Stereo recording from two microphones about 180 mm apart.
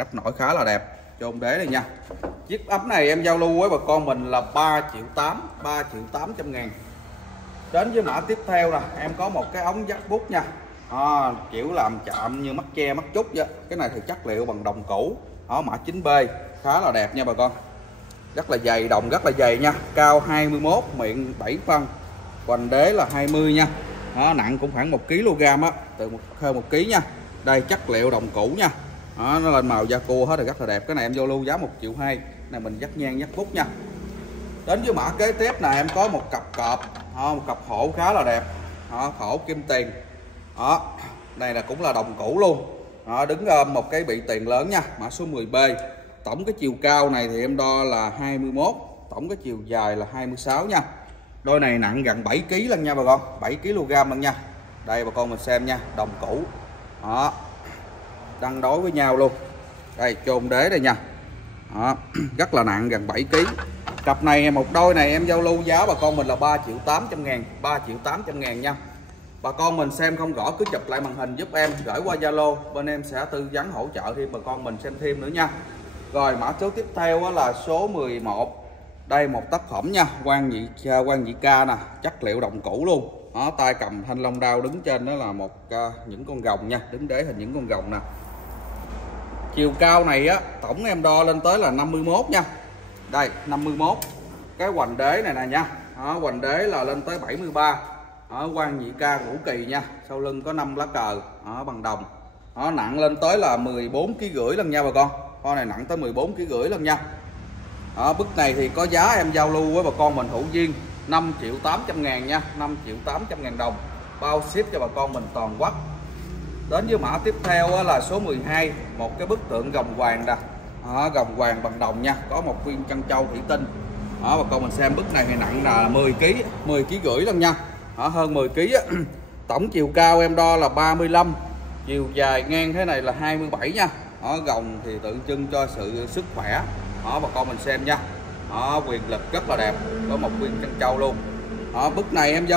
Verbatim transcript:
ấp nổi khá là đẹp cho ông đế này nha. Chiếc ấp này em giao lưu với bà con mình là ba triệu tám, ba triệu tám trăm ngàn. Đến với mã tiếp theo nè, em có một cái ống dắt bút nha, à, kiểu làm chạm như mắt che mắt trúc vậy. Cái này thì chất liệu bằng đồng cũ, đó, mã chín B, khá là đẹp nha bà con, rất là dày, đồng rất là dày nha, cao hai mươi mốt, miệng bảy phân, hoành đế là hai mươi nha, đó, nặng cũng khoảng một ki lô gam á, từ một hơn một ký nha. Đây chất liệu đồng cũ nha, đó, nó lên màu da cua hết rồi, rất là đẹp. Cái này em vô lưu giá một triệu hai, này mình dắt nhang dắt bút nha. Đến với mã kế tiếp này em có một cặp cọp, đó, một cặp hổ khá là đẹp, đó, hổ kim tiền, đó, đây là cũng là đồng cũ luôn, đó, đứng ôm một cái bị tiền lớn nha, mã số mười B. Tổng cái chiều cao này thì em đo là hai mươi mốt, tổng cái chiều dài là hai mươi sáu nha. Đôi này nặng gần bảy ký lần nha bà con, bảy ki lô gam lần nha. Đây bà con mình xem nha, đồng cũ, đó, đăng đối với nhau luôn. Đây chôn đế đây nha, đó, rất là nặng, gần bảy ký. Cặp này một đôi này em giao lưu giá bà con mình là ba triệu tám trăm ngàn, ba triệu tám trăm ngàn nha. Bà con mình xem không rõ cứ chụp lại màn hình giúp em, gửi qua Zalo, bên em sẽ tư vấn hỗ trợ thêm bà con mình xem thêm nữa nha. Rồi mã số tiếp theo là số mười một. Đây một tác phẩm nha, quan nhị quan nhị ca nè, chất liệu đồng cũ luôn. Đó, tay cầm thanh long đao, đứng trên đó là một uh, những con rồng nha, đứng đế hình những con rồng nè. Chiều cao này á, tổng em đo lên tới là năm mươi mốt nha. Đây năm mươi mốt. Cái hoành đế này nè nha. Đó, hoành đế là lên tới bảy mươi ba. Đó, quan nhị ca ngũ kỳ nha, sau lưng có năm lá cờ đó, bằng đồng. Đó, nặng lên tới là mười bốn ki rưỡi lần nha bà con. Con này nặng tới mười bốn ki rưỡi lần nha. Đó, bức này thì có giá em giao lưu với bà con mình hữu duyên năm triệu tám trăm ngàn nha, năm triệu tám trăm ngàn đồng, bao ship cho bà con mình toàn quốc. Đến với mã tiếp theo là số mười hai, một cái bức tượng rồng hoàng nè, rồng hoàng bằng đồng nha, có một viên chân châu thủy tinh. Đó, bà con mình xem bức này thì nặng là mười ký, mười ký rưỡi lần nha. Đó, hơn mười ký á. Tổng chiều cao em đo là ba mươi lăm, chiều dài ngang thế này là hai mươi bảy nha. Đó, rồng thì tượng trưng cho sự sức khỏe. Đó, bà con mình xem nha. Đó, quyền lực rất là đẹp, có một viên chân châu luôn. Đó, bức này em giao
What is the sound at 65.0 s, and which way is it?
A man's voice, 15° left (ahead or behind).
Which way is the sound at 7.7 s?
10° left (ahead or behind).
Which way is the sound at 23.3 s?
35° left (ahead or behind).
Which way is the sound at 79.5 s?
20° left (ahead or behind).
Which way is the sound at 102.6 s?
25° left (ahead or behind).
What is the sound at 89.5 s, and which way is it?
A man's voice, 45° left (ahead or behind).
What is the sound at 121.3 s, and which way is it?
A man's voice, 35° left (ahead or behind).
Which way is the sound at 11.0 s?
5° left (ahead or behind).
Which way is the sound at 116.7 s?
5° left (ahead or behind).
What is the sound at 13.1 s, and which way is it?
A man's voice, 20° left (ahead or behind).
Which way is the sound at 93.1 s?
5° left (ahead or behind).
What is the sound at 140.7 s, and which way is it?
Speech, 5° left (ahead or behind).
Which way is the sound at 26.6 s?
35° left (ahead or behind).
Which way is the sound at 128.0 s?
5° left (ahead or behind).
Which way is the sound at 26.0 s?
20° left (ahead or behind).